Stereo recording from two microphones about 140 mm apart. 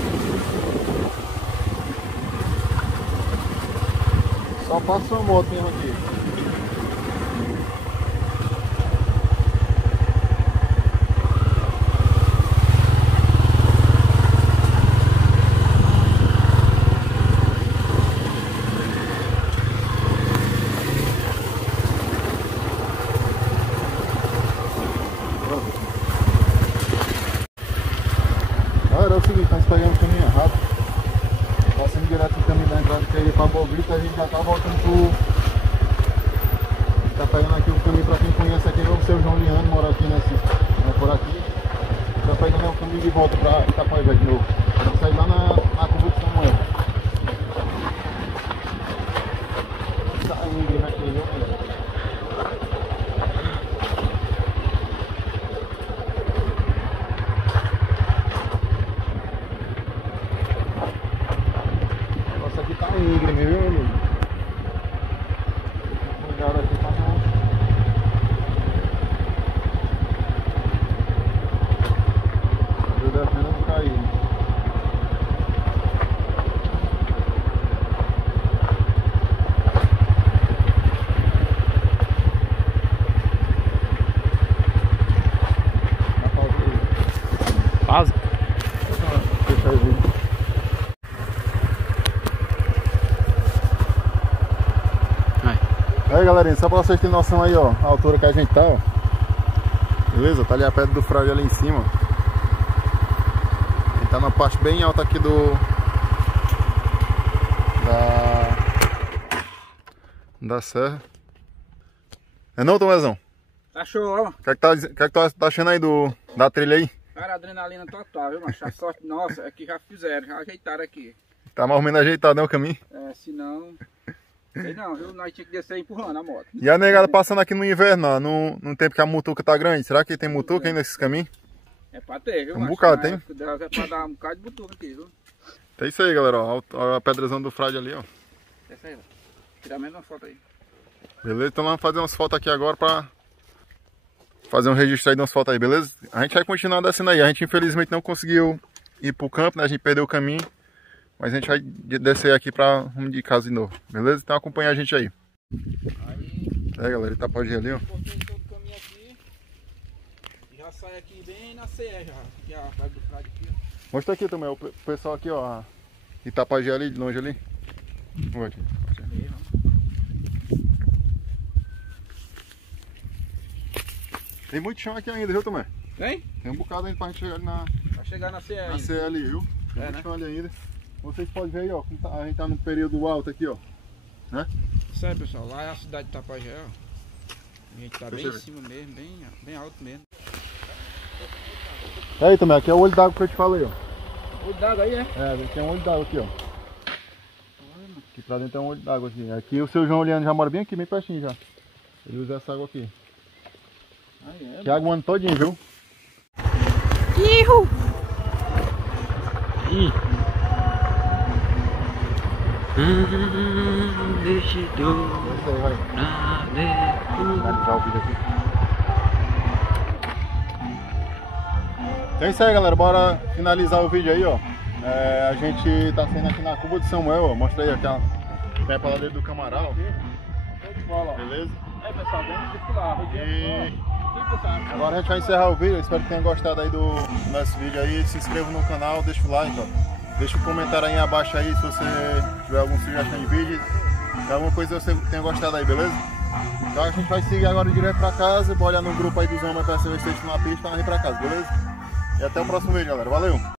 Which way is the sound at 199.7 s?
Centre (ahead or behind).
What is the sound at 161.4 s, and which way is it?
Speech, 40° left (ahead or behind).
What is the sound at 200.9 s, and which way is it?
Speech, 45° right (ahead or behind).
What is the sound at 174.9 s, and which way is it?
Speech, 15° left (ahead or behind).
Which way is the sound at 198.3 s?
55° left (ahead or behind).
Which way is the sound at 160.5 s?
40° left (ahead or behind).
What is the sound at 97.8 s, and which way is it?
Speech, 50° right (ahead or behind).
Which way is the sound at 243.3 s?
5° right (ahead or behind).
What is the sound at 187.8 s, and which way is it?
Speech, 20° left (ahead or behind).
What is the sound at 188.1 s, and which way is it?
Speech, 35° left (ahead or behind).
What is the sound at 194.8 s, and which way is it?
Speech, 60° left (ahead or behind).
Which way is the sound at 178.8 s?
20° left (ahead or behind).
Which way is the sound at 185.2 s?
35° left (ahead or behind).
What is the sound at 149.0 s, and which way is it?
Speech, 10° left (ahead or behind).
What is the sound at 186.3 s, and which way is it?
Speech, 25° left (ahead or behind).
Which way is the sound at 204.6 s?
40° right (ahead or behind).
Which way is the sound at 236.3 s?
20° left (ahead or behind).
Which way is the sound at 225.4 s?
55° left (ahead or behind).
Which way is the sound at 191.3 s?
50° right (ahead or behind).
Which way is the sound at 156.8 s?
15° left (ahead or behind).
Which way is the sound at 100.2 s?
35° right (ahead or behind).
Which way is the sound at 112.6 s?
Centre (ahead or behind).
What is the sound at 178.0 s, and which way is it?
Speech, 40° left (ahead or behind).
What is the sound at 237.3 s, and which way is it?
Speech, 5° left (ahead or behind).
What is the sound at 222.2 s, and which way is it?
Speech, 10° left (ahead or behind).